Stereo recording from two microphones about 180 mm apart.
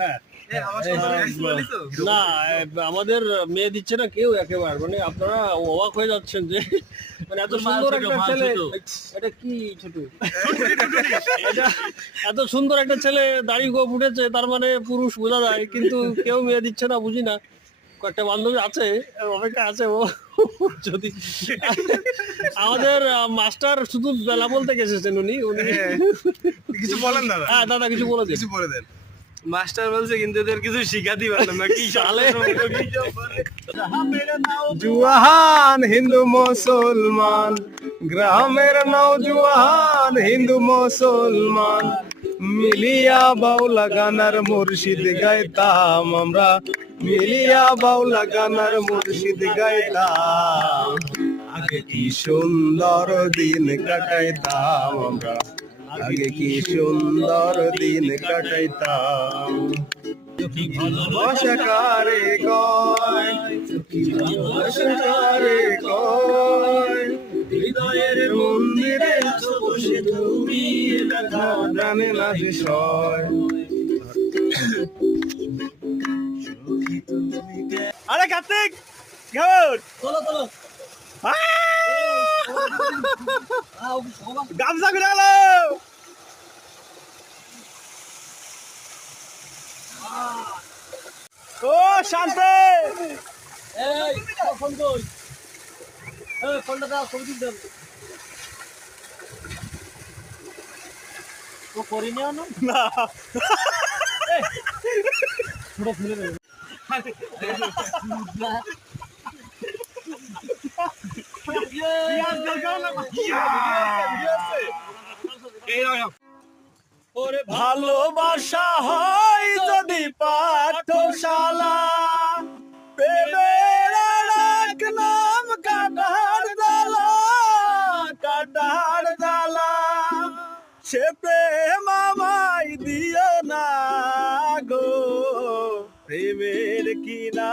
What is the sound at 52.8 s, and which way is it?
Music, 25° right (ahead or behind).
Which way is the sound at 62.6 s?
30° right (ahead or behind).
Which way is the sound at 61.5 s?
15° right (ahead or behind).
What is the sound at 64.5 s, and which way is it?
Music, 60° right (ahead or behind).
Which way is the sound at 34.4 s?
5° right (ahead or behind).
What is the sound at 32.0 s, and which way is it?
Speech, 25° right (ahead or behind).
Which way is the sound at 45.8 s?
25° left (ahead or behind).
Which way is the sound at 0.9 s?
35° right (ahead or behind).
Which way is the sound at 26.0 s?
30° right (ahead or behind).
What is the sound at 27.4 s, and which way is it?
Speech, 30° right (ahead or behind).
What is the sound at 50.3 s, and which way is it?
Chant, 5° right (ahead or behind).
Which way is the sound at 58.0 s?
10° right (ahead or behind).